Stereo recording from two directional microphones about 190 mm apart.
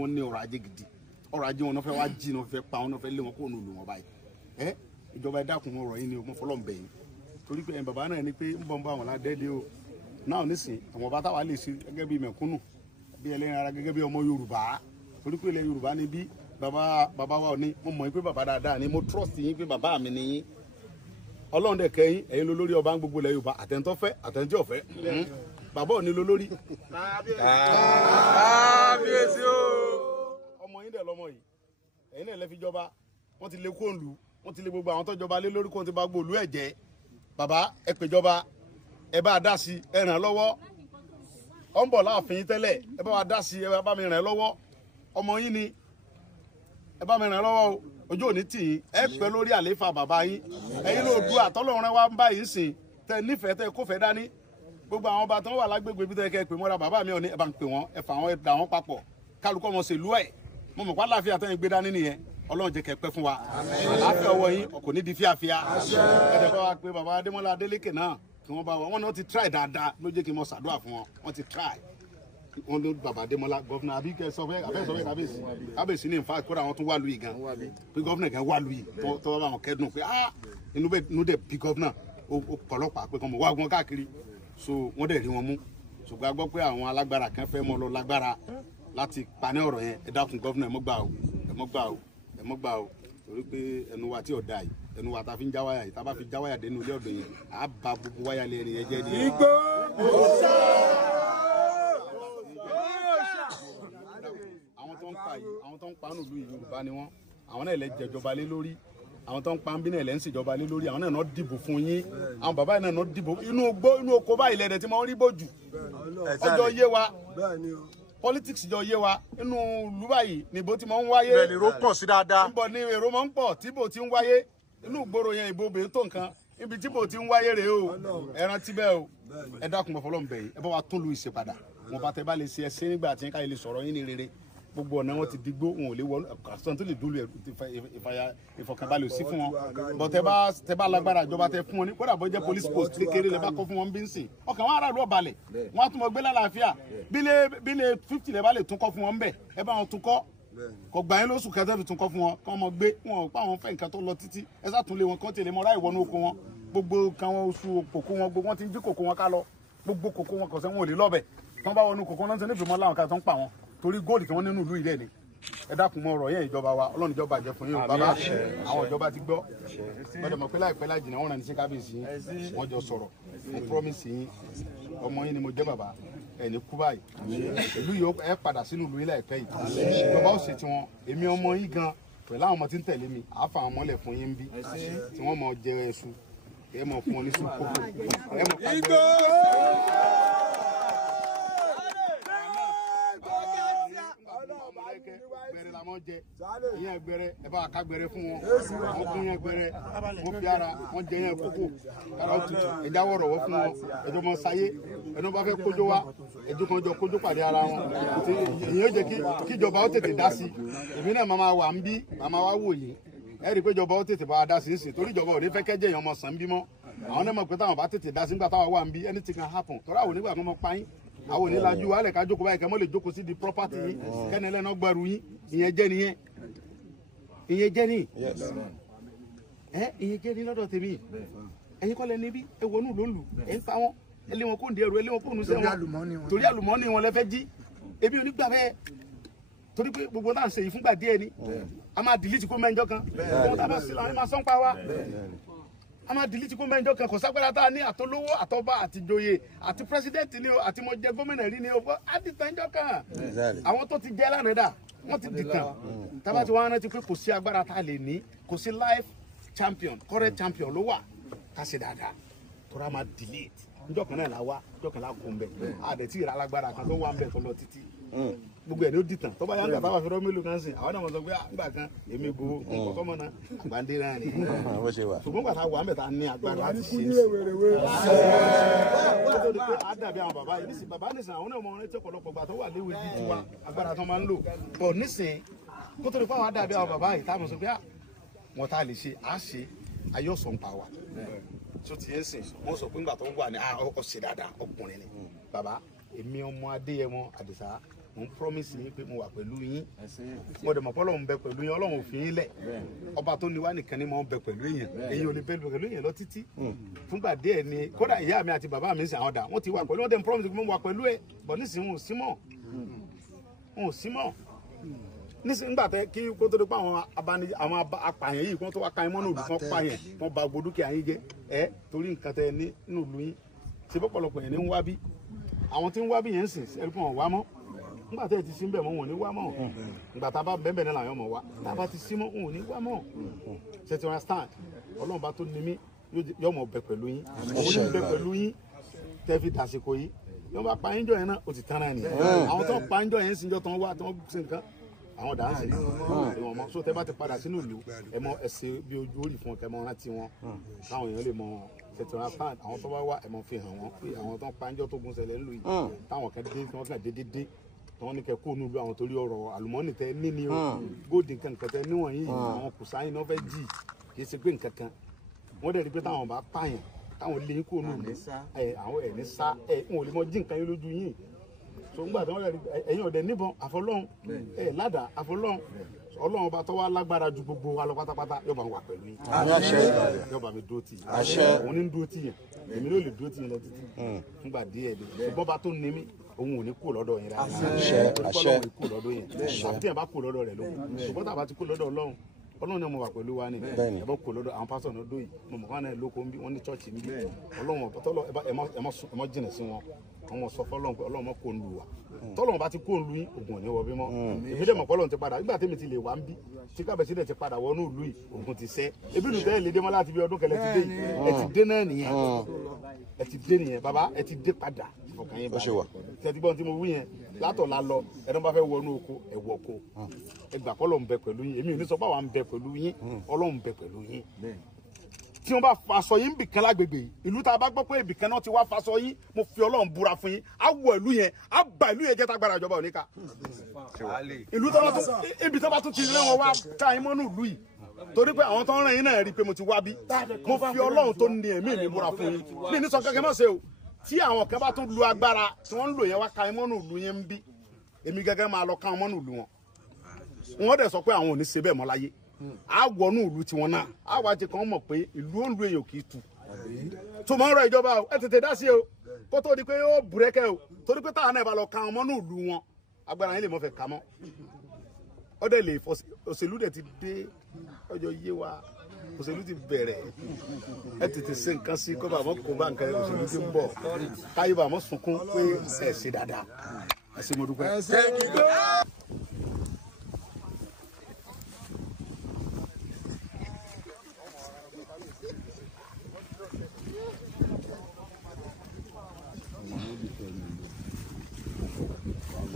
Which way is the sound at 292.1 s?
60° left (ahead or behind).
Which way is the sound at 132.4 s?
35° left (ahead or behind).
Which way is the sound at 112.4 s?
5° left (ahead or behind).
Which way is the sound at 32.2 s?
40° left (ahead or behind).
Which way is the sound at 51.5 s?
15° left (ahead or behind).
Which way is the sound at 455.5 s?
20° left (ahead or behind).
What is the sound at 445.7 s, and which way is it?
Speech, 35° left (ahead or behind).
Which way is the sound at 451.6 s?
20° left (ahead or behind).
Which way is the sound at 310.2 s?
50° left (ahead or behind).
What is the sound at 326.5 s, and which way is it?
Speech, 15° left (ahead or behind).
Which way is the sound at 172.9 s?
40° left (ahead or behind).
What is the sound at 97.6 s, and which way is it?
A man's voice, 5° left (ahead or behind).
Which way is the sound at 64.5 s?
5° left (ahead or behind).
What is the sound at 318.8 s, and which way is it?
Speech, 40° left (ahead or behind).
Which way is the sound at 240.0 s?
50° left (ahead or behind).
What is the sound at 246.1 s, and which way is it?
Speech, 50° left (ahead or behind).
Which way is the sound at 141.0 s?
45° left (ahead or behind).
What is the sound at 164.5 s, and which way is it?
Speech, 15° left (ahead or behind).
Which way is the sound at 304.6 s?
60° left (ahead or behind).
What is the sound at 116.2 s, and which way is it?
A man's voice, 15° right (ahead or behind).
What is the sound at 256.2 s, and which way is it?
Speech, 50° left (ahead or behind).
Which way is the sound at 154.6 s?
20° left (ahead or behind).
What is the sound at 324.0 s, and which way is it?
A man's voice, 45° left (ahead or behind).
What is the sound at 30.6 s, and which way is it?
Speech, 10° left (ahead or behind).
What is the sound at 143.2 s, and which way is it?
A man's voice, 45° left (ahead or behind).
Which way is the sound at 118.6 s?
10° left (ahead or behind).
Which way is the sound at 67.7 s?
20° left (ahead or behind).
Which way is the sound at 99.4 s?
55° right (ahead or behind).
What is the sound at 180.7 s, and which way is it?
Speech, 55° left (ahead or behind).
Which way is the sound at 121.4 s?
25° left (ahead or behind).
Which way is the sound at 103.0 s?
25° right (ahead or behind).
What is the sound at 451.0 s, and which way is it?
Speech, 45° left (ahead or behind).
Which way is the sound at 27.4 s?
60° left (ahead or behind).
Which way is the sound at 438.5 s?
40° left (ahead or behind).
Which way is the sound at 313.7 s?
15° left (ahead or behind).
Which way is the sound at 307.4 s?
50° left (ahead or behind).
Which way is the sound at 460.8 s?
40° left (ahead or behind).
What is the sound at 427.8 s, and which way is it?
Speech, 40° left (ahead or behind).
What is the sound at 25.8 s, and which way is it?
Speech, 35° left (ahead or behind).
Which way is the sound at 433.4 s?
Centre (ahead or behind).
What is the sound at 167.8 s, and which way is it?
A man's voice, 35° right (ahead or behind).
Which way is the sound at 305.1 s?
45° left (ahead or behind).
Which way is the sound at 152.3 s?
45° left (ahead or behind).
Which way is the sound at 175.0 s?
55° left (ahead or behind).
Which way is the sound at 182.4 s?
55° left (ahead or behind).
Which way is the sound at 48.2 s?
15° left (ahead or behind).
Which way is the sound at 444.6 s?
10° left (ahead or behind).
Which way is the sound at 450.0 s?
5° left (ahead or behind).